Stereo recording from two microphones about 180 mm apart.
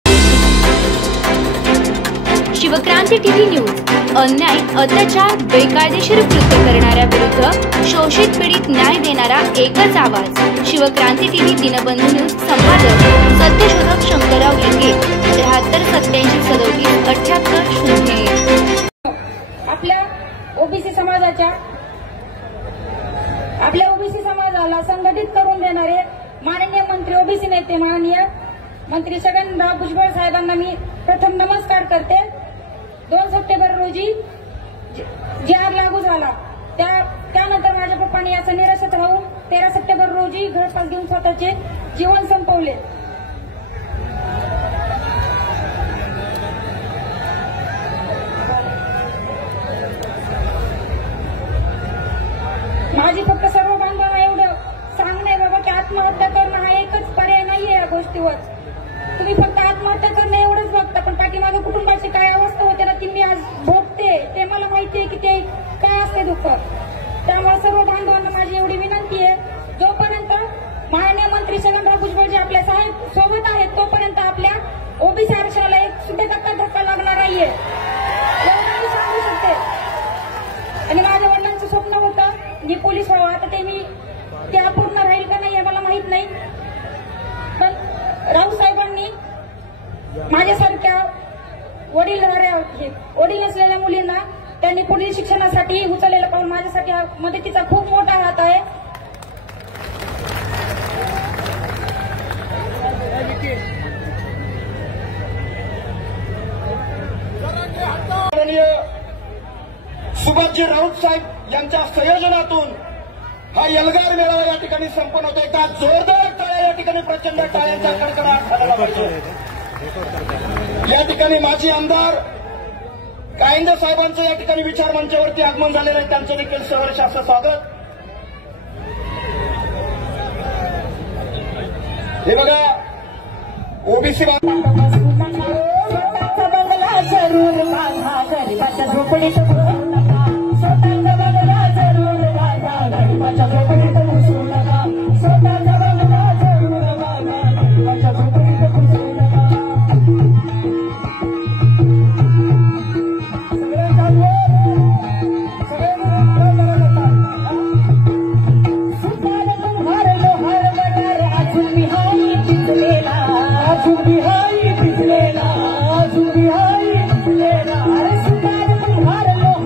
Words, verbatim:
Shivkranti TV news अन्याय, अत्याचार, बेकायदेशीर कृत्य करणाऱ्या विरुद्ध शोषित पीडित न्याय देणारा एकच आवाज। शिवक्रांती टीव्ही दिनबंधू न्यूज संपादक सत्यशोधक शंकरराव लिंगे त्र्याहत्तर सत्याऐंशी सदोतीस अठ्याहत्तर शून्य एक। आपल्या ओबीसी समाजाच्या आपल्या ओबीसी समाजाला संघटित करून देणारे माननीय मंत्री ओबीसी नेते माननीय मंत्री छगनराव भुजबळ साहेबांना मी प्रथम नमस्कार करते। दोन सप्टेंबर रोजी जी आर लागू झाला त्या त्यानंतर माझ्या पप्पांनी याचा निराशा राहून तेरा सप्टेंबर रोजी घरपास घेऊन स्वतःचे जीवन संपवले। माझी फक्त सर्व बांधवांना एवढं सांगणे बाबा की आत्महत्या करणं हा एकच पर्याय नाहीये। या गोष्टीवर तुम्ही फक्त आत्महत्या करणं एवढंच बघता, पण पाठीमागे कुटुंबाची काय अवस्था होते ना ती मी आज भोगते, ते मला माहिती आहे की ते काय असते दुःख। त्यामुळे सर्व बांधवांना माझी एवढी विनंती आहे, जोपर्यंत माननीय मंत्री छगनराव भुजबळ जे आपल्या साहेब सोबत आहेत तोपर्यंत आपल्या ओबीसी आरक्षणाला एक सुद्धा टक्का धक्का लागणार नाहीये, एवढं मी सांगू शकते। आणि माझ्या वडिलांचं स्वप्न होतं मी पोलीस व्हावं, आता ते मी ते अपूर्ण राहील का नाही मला माहित नाही, पण राऊत साहेबांनी माझ्यासारख्या वडीलधाऱ्या वडील नसलेल्या मुलींना त्यांनी पुढील शिक्षणासाठी उचललेलं पाऊल माझ्यासाठी मदतीचा खूप मोठा हात आहे। सुभाषजी राऊत साहेब यांच्या संयोजनातून हा एल्गार मेळावा या ठिकाणी संपन्न होतो। एका जोरदार टाळ्या या ठिकाणी प्रचंड टाळ्यांचा कडकडाट झाला पाहिजे। या ठिकाणी माजी आमदार कायंदे साहेबांचं या ठिकाणी विचार मंचावरती आगमन झालेलं आहे, त्यांचं देखील सहर्ष असं स्वागत। हे बघा ओबीसी जरूर माझा गरीबाच्या झोपडीत स्वतःचा बंगला जरूर माझा गरीबाच्या झोपडीत घुसू नका, स्वतःचा बंगला जरूर माझा गरीबाच्या झोपडीत घुसू नका। सगळे सगळे सुपाल तुम्हार लोहार वडार अजून बिहाई पिचलेला, अजून बिहाई पिचलेला, अजून बिहाई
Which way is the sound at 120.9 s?
45° right (ahead or behind).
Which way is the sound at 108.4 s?
45° right (ahead or behind).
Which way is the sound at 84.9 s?
45° right (ahead or behind).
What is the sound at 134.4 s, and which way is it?
Music, 15° right (ahead or behind).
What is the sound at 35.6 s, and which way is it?
A woman's voice, 45° right (ahead or behind).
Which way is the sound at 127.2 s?
45° right (ahead or behind).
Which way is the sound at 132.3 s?
45° right (ahead or behind).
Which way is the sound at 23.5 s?
50° right (ahead or behind).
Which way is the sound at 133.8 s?
45° right (ahead or behind).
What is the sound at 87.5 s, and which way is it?
Chatter, 45° right (ahead or behind).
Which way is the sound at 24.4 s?
45° right (ahead or behind).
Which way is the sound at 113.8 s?
45° right (ahead or behind).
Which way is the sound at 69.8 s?
45° right (ahead or behind).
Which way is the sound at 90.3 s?
45° right (ahead or behind).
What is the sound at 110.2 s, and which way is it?
Speech, 45° right (ahead or behind).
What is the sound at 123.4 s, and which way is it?
Speech, 45° right (ahead or behind).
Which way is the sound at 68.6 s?
45° right (ahead or behind).